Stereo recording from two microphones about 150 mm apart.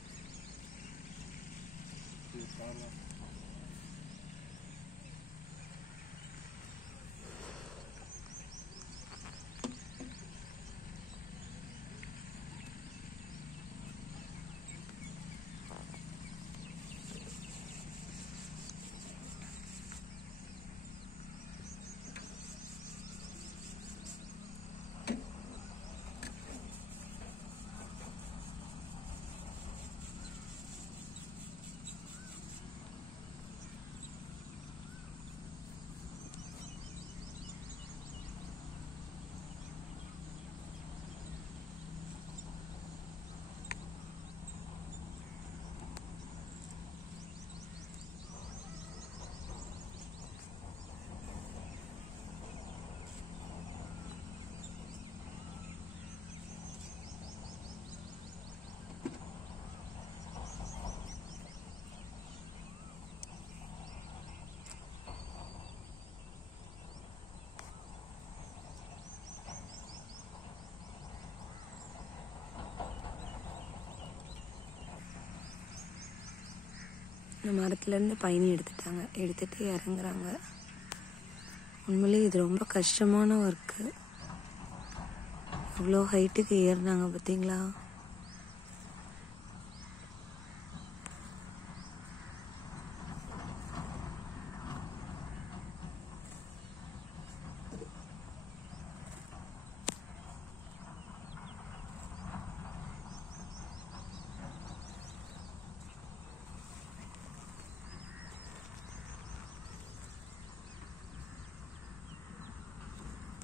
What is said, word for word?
இந்த மரத்துலேருந்து பயணி எடுத்துட்டாங்க, எடுத்துகிட்டு இறங்குறாங்க. உண்மையிலேயே இது ரொம்ப கஷ்டமான ஒர்க்கு. இவ்வளோ ஹைட்டுக்கு ஏறினாங்க பார்த்தீங்களா?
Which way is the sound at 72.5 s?
30° left (ahead or behind).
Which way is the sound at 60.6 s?
20° left (ahead or behind).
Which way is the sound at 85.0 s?
35° left (ahead or behind).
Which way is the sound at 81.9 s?
5° left (ahead or behind).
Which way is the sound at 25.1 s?
90° left.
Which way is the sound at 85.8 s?
Centre (ahead or behind).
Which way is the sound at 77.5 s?
5° left (ahead or behind).